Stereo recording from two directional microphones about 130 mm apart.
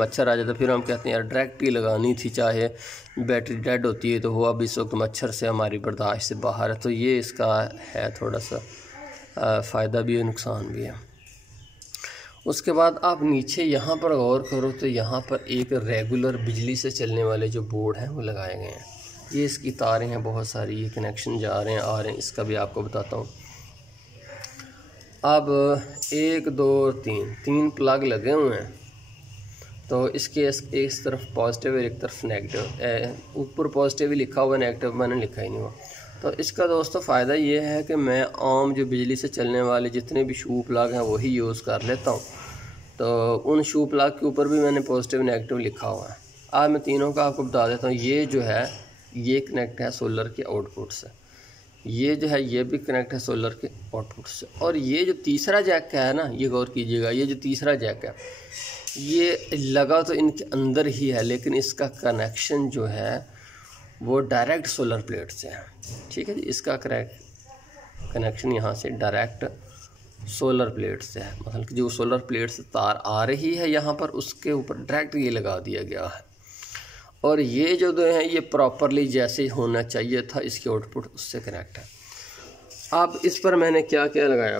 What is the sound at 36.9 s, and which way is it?
Speech, 5° right (ahead or behind).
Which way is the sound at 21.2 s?
Centre (ahead or behind).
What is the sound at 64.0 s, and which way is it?
Speech, 10° right (ahead or behind).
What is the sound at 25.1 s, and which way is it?
Speech, centre (ahead or behind).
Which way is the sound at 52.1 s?
5° right (ahead or behind).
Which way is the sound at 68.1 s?
5° right (ahead or behind).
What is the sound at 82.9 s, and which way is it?
A man's voice, 10° right (ahead or behind).